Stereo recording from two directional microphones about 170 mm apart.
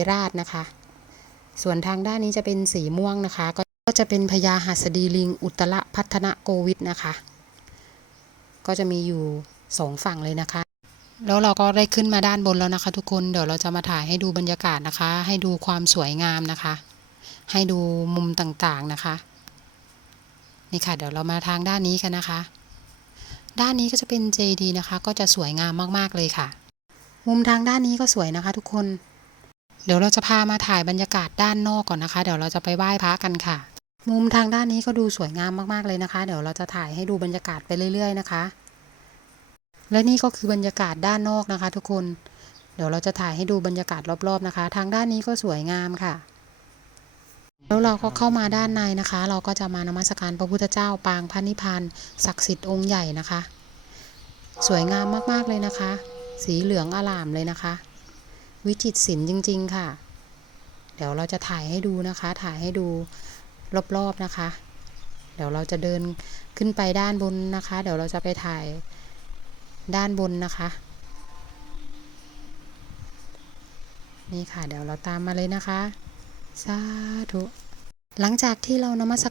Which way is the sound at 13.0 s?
20° right (ahead or behind).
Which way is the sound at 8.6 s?
20° right (ahead or behind).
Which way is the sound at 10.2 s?
30° right (ahead or behind).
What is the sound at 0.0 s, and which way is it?
A woman's voice, 20° right (ahead or behind).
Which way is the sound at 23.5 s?
25° right (ahead or behind).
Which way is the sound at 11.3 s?
35° right (ahead or behind).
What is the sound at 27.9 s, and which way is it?
Speech, 20° right (ahead or behind).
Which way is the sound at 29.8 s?
35° right (ahead or behind).